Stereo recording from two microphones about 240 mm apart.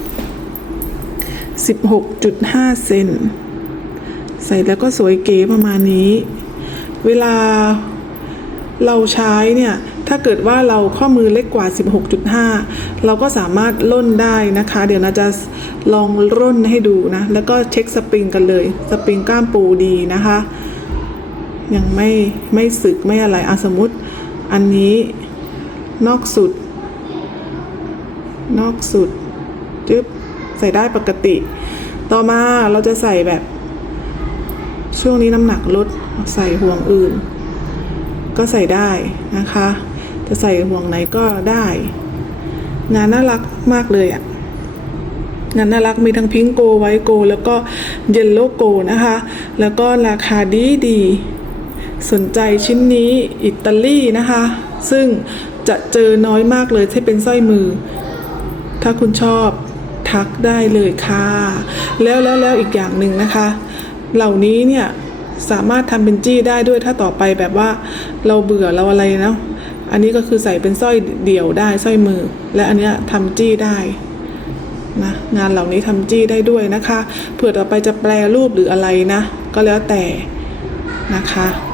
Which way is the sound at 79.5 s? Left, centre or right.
Right.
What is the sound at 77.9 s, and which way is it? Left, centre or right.
Speech, centre.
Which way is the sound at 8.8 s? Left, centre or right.
Centre.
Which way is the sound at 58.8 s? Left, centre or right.
Centre.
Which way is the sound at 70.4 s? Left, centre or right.
Centre.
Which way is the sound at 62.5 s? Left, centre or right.
Centre.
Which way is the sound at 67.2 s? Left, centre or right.
Centre.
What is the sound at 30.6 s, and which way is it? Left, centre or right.
A woman's voice, centre.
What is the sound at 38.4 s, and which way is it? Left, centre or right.
A woman's voice, centre.